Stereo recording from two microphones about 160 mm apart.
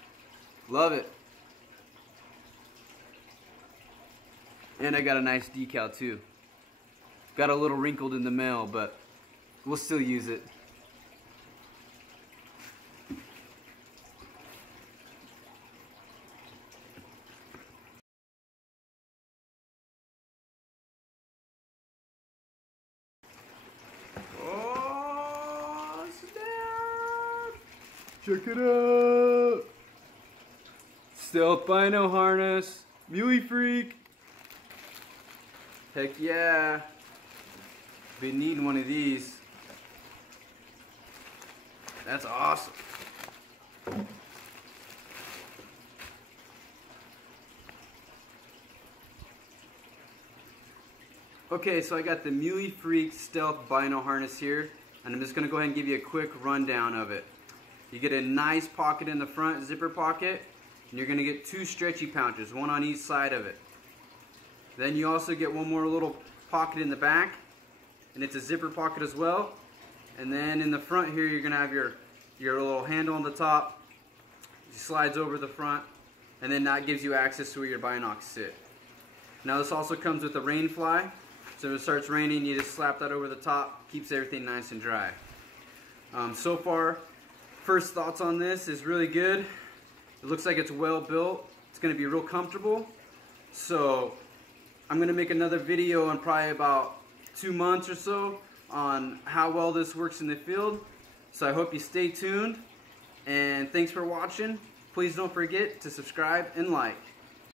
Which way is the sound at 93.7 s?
20° right (ahead or behind).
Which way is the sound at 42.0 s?
15° right (ahead or behind).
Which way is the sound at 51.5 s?
15° right (ahead or behind).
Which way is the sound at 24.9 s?
15° right (ahead or behind).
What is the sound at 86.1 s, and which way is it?
A man's voice, 20° right (ahead or behind).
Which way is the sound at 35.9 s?
20° right (ahead or behind).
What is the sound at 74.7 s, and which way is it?
Speech, 20° right (ahead or behind).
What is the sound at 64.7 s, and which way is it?
Speech, 15° right (ahead or behind).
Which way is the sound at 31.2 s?
35° right (ahead or behind).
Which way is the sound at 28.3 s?
20° right (ahead or behind).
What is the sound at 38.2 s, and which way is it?
Speech, 20° right (ahead or behind).